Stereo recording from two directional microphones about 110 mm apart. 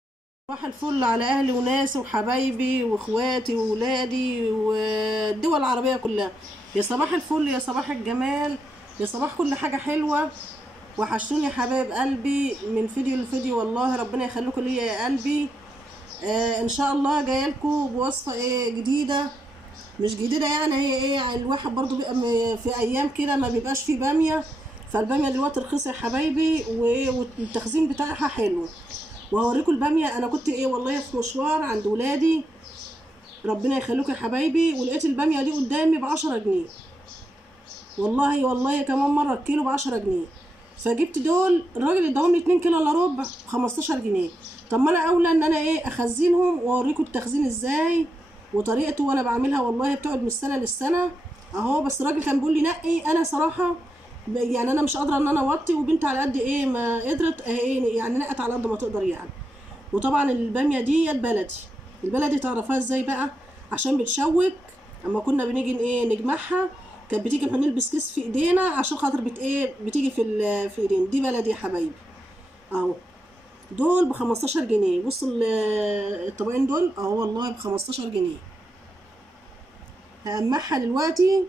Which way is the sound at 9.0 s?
20° right (ahead or behind).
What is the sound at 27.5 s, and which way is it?
A woman's voice, 15° right (ahead or behind).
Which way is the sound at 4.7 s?
5° right (ahead or behind).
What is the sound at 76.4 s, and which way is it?
Speech, 25° right (ahead or behind).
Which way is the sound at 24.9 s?
10° right (ahead or behind).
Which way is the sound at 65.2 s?
15° right (ahead or behind).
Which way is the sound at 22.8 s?
20° right (ahead or behind).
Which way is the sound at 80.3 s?
35° right (ahead or behind).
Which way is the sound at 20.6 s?
45° right (ahead or behind).